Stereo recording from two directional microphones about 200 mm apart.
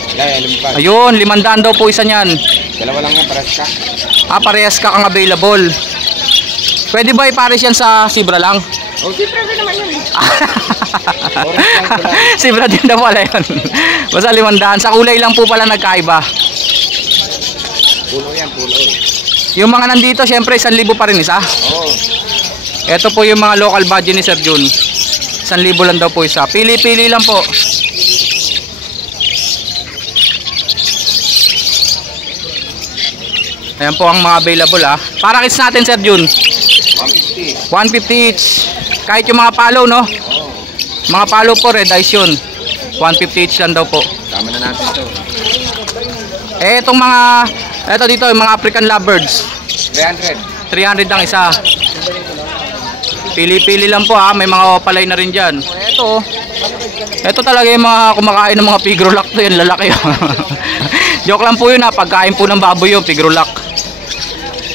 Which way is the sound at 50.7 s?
5° right (ahead or behind).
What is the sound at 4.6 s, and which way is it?
Speech, 10° right (ahead or behind).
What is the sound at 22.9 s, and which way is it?
A man's voice, centre (ahead or behind).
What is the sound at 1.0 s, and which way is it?
Speech, 10° right (ahead or behind).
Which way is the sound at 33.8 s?
Centre (ahead or behind).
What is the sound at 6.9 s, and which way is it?
Speech, 10° right (ahead or behind).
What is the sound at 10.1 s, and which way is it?
Speech, 15° right (ahead or behind).